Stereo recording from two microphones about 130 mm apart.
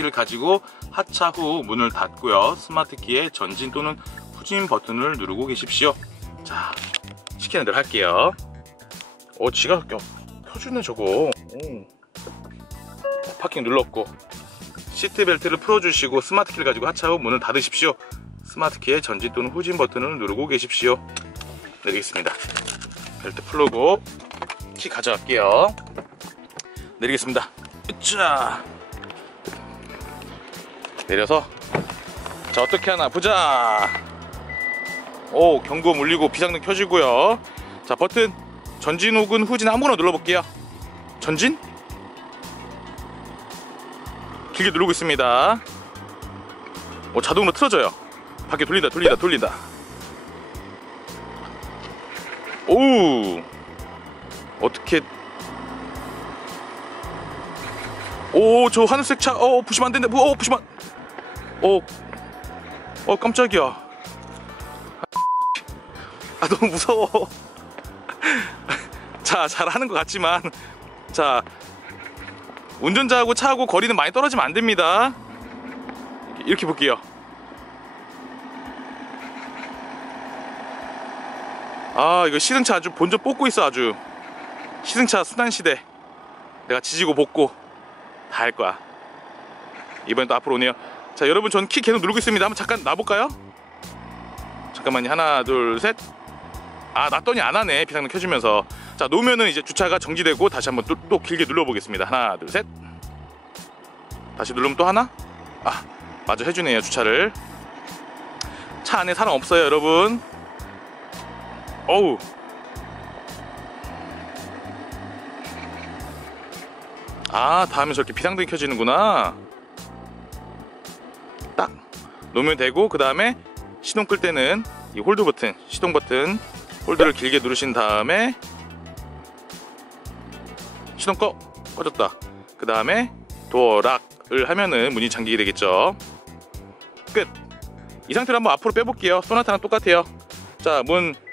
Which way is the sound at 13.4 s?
10° left (ahead or behind).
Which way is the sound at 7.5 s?
15° left (ahead or behind).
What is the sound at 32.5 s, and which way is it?
Speech, centre (ahead or behind).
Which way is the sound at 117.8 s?
Centre (ahead or behind).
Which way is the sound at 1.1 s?
15° left (ahead or behind).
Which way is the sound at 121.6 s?
Centre (ahead or behind).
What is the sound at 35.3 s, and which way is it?
Speech, centre (ahead or behind).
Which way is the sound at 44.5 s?
Centre (ahead or behind).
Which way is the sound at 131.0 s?
Centre (ahead or behind).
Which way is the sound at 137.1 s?
Centre (ahead or behind).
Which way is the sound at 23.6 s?
Centre (ahead or behind).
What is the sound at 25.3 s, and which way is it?
Speech, 20° left (ahead or behind).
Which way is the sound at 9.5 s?
20° left (ahead or behind).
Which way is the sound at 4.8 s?
15° left (ahead or behind).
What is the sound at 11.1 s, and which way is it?
Speech, 10° left (ahead or behind).